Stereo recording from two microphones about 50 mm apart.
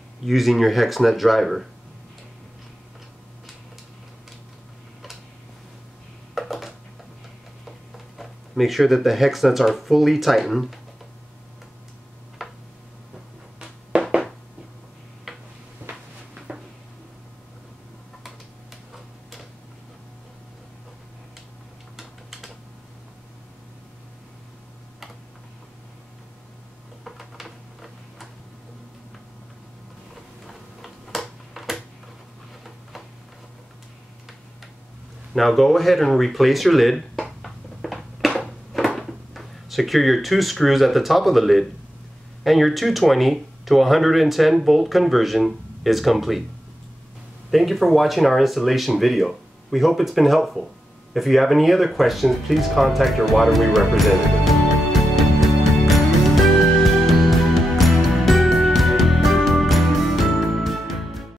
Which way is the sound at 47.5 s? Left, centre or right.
Centre.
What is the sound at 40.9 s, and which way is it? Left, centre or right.
Speech, centre.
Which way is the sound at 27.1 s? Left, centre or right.
Centre.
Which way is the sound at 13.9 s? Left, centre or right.
Centre.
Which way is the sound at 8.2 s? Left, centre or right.
Centre.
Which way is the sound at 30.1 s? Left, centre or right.
Centre.